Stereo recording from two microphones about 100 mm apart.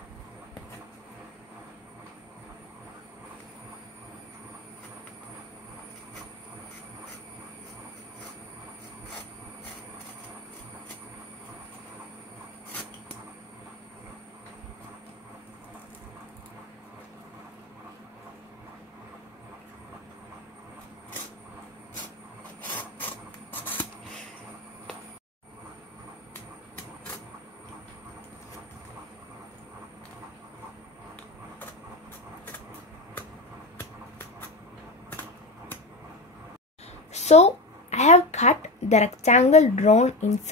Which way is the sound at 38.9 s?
90° left.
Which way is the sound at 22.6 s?
20° left (ahead or behind).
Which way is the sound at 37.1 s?
90° left.